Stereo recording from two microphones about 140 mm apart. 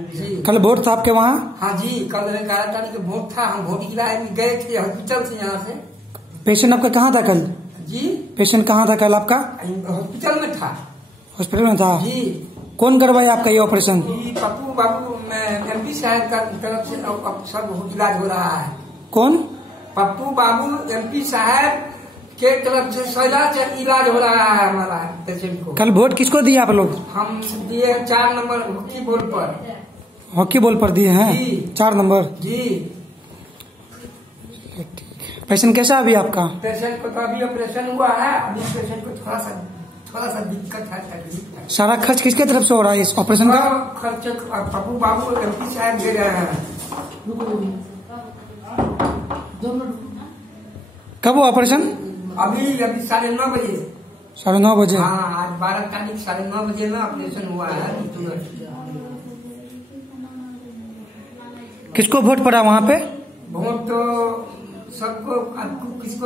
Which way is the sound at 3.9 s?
25° right (ahead or behind).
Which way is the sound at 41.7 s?
30° right (ahead or behind).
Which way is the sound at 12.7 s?
40° right (ahead or behind).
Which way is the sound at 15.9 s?
20° right (ahead or behind).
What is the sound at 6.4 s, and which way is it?
A man's voice, 35° right (ahead or behind).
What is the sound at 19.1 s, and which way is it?
A man's voice, 40° right (ahead or behind).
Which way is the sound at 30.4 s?
15° right (ahead or behind).